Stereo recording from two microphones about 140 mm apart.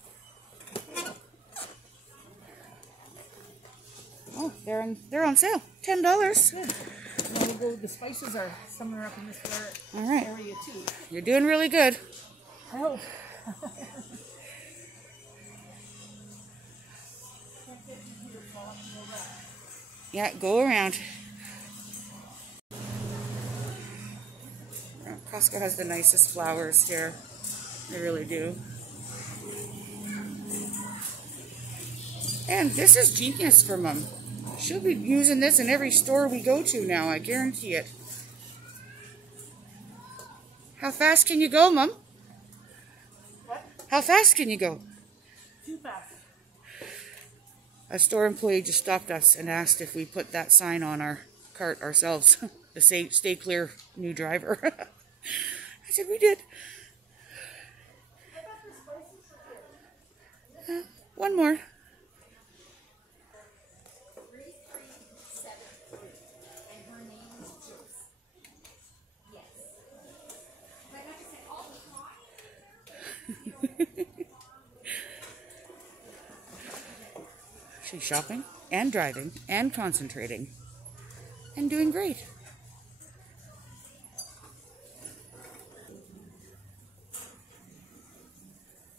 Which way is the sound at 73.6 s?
5° right (ahead or behind).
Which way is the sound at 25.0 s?
20° right (ahead or behind).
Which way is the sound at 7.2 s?
55° left (ahead or behind).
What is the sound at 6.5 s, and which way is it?
Speech, 50° left (ahead or behind).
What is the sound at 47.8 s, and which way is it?
Speech, 5° right (ahead or behind).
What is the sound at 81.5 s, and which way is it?
Speech, 10° right (ahead or behind).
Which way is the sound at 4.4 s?
15° left (ahead or behind).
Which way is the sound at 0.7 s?
40° left (ahead or behind).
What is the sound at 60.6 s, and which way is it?
Speech, centre (ahead or behind).